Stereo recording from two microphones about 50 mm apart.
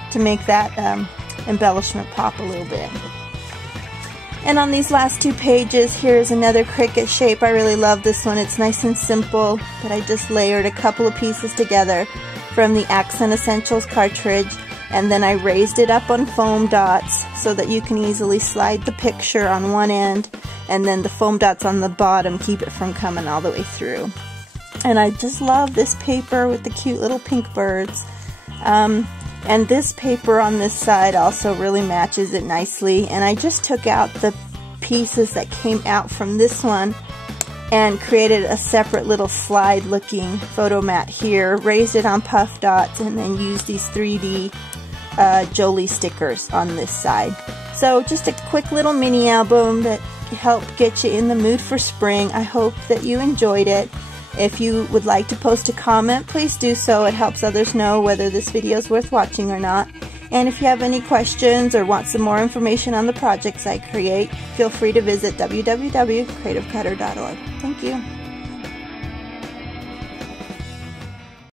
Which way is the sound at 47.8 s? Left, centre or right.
Right.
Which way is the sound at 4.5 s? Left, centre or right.
Right.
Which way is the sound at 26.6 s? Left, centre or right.
Right.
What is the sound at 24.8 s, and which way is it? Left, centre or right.
Speech, right.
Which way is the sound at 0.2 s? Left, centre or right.
Right.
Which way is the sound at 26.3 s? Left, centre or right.
Right.